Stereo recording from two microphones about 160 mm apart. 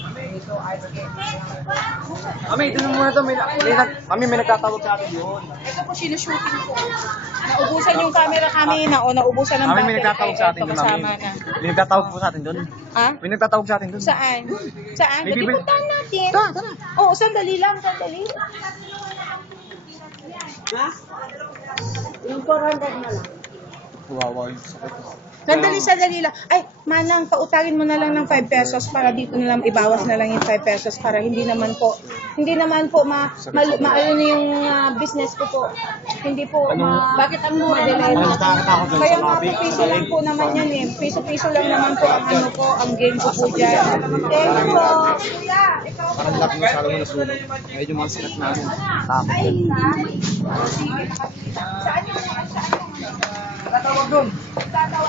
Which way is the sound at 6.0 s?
70° left (ahead or behind).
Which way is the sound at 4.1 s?
5° left (ahead or behind).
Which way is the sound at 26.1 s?
55° left (ahead or behind).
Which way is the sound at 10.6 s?
50° left (ahead or behind).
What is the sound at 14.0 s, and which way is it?
A child's voice, 50° left (ahead or behind).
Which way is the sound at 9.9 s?
5° right (ahead or behind).